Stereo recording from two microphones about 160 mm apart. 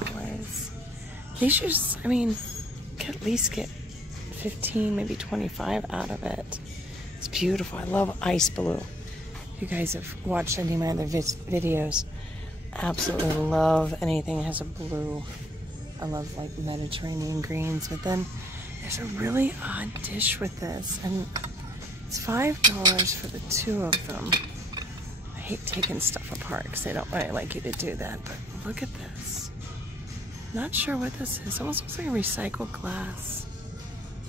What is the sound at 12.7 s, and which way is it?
Speech, 10° left (ahead or behind).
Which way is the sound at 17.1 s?
20° right (ahead or behind).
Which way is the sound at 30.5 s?
10° right (ahead or behind).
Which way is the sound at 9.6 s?
10° right (ahead or behind).